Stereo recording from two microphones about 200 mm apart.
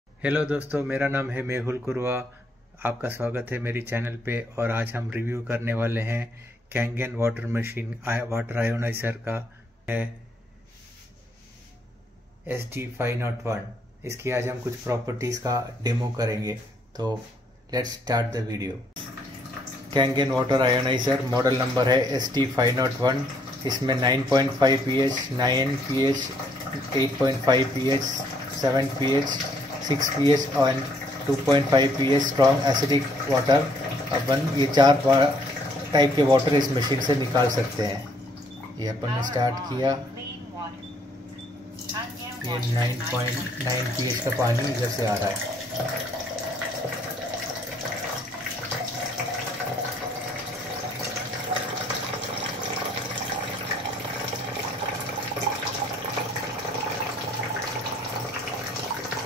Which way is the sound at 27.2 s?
20° right (ahead or behind).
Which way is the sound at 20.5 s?
25° right (ahead or behind).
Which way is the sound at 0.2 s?
10° right (ahead or behind).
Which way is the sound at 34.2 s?
20° right (ahead or behind).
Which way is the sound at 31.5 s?
25° right (ahead or behind).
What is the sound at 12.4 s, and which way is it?
Speech, 10° right (ahead or behind).